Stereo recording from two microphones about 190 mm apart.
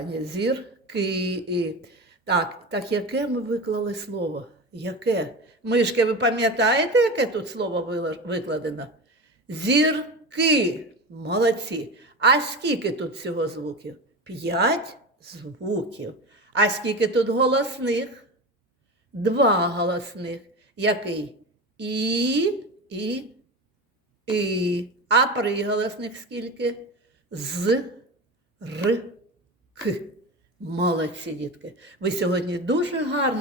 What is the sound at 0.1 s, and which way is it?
Speech, 60° right (ahead or behind).